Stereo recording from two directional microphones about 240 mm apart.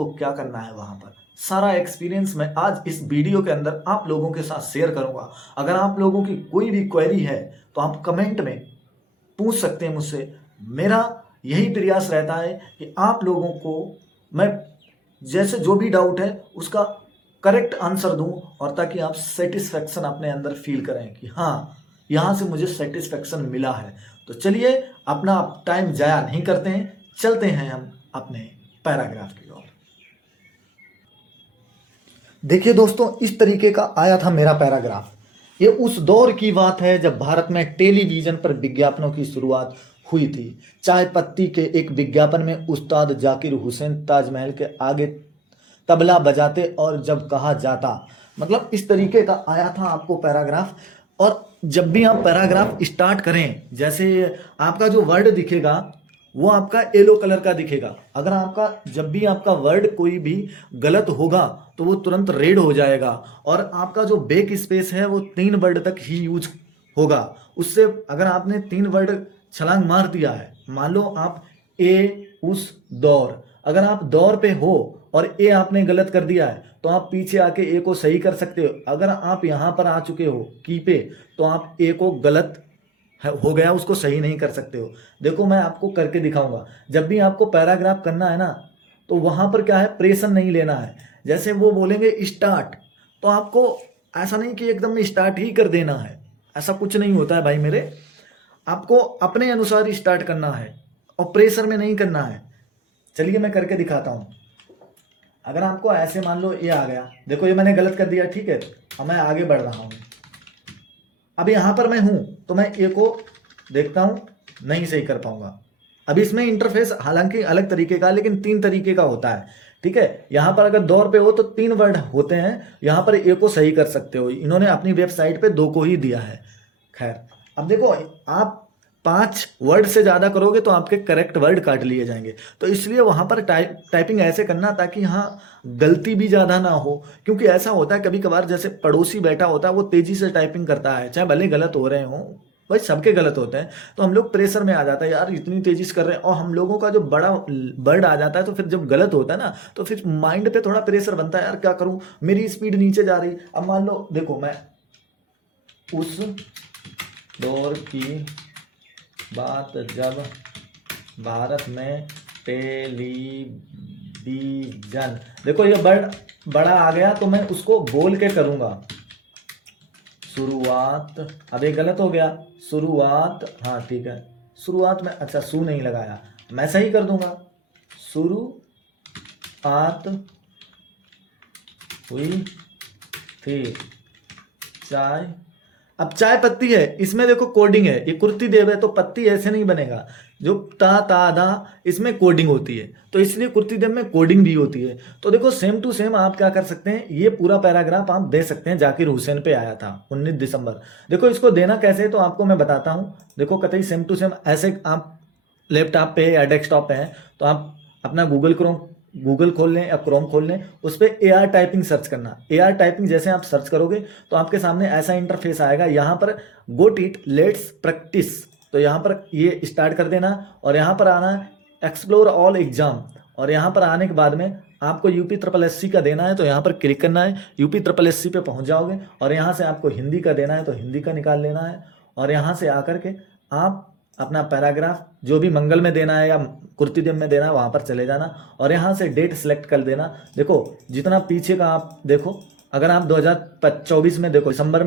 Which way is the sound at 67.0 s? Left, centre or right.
Right.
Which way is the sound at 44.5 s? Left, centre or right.
Centre.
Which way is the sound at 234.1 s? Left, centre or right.
Right.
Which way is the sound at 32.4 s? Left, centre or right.
Centre.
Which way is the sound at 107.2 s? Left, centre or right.
Right.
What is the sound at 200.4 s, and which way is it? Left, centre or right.
Speech, right.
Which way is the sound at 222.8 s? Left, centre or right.
Right.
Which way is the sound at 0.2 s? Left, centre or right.
Centre.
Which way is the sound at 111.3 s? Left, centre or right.
Right.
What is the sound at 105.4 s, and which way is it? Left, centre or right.
Speech, right.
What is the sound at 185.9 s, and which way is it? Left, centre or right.
Speech, right.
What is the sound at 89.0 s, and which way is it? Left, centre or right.
Speech, right.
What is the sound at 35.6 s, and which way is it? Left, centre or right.
Speech, right.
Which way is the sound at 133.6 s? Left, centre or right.
Right.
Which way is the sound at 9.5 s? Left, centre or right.
Centre.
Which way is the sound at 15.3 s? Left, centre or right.
Centre.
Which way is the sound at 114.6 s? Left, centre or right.
Right.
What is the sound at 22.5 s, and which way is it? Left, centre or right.
Speech, centre.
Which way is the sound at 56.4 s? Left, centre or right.
Right.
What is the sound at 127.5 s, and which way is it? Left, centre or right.
Speech, right.